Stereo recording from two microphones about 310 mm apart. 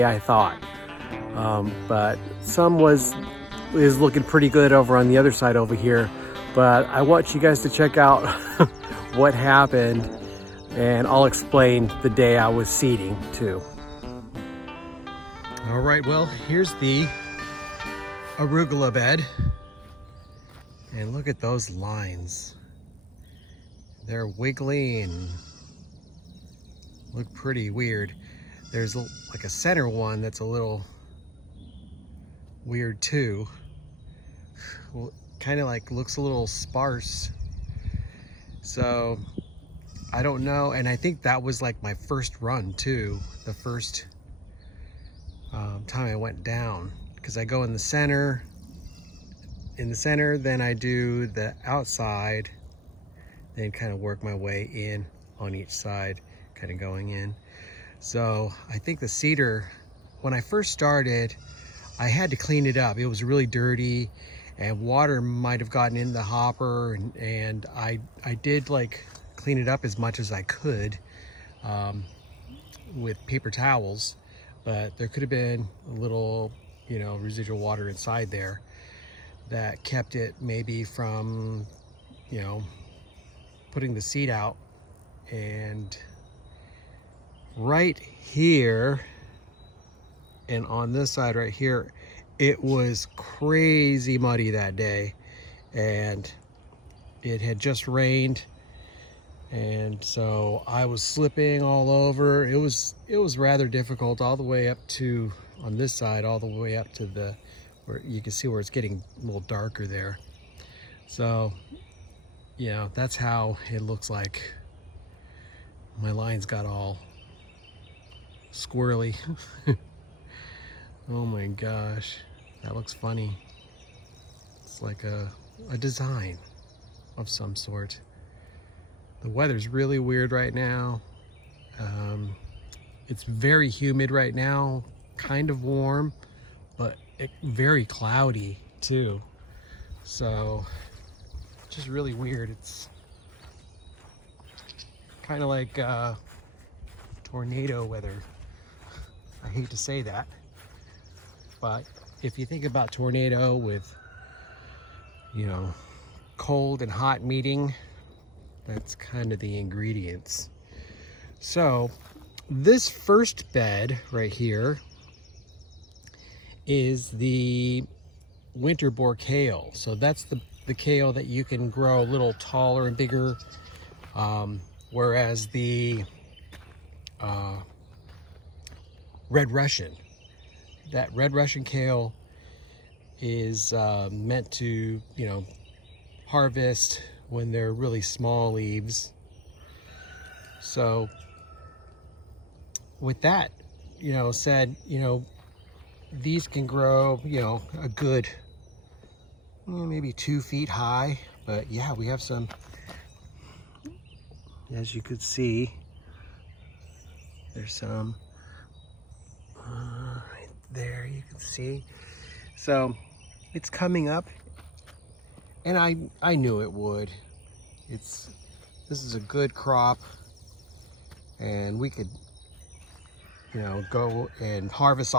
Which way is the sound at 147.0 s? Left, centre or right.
Centre.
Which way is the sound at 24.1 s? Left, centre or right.
Centre.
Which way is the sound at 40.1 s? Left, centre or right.
Centre.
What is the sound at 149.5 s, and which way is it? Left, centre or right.
Speech, centre.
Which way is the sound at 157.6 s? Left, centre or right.
Centre.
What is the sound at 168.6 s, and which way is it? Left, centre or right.
Speech, centre.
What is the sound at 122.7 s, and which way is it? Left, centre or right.
Speech, centre.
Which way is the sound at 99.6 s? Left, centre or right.
Centre.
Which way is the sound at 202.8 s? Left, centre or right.
Centre.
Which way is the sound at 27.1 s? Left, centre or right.
Centre.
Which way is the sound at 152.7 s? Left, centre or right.
Centre.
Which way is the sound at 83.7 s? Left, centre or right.
Centre.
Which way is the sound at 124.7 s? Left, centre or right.
Centre.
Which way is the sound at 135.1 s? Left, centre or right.
Centre.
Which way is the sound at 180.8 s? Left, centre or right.
Centre.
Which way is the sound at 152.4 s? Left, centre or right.
Left.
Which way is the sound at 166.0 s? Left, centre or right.
Centre.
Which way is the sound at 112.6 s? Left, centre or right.
Centre.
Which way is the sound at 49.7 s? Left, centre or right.
Centre.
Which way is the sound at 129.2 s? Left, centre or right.
Centre.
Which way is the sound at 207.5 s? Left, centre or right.
Centre.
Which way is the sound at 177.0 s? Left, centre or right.
Centre.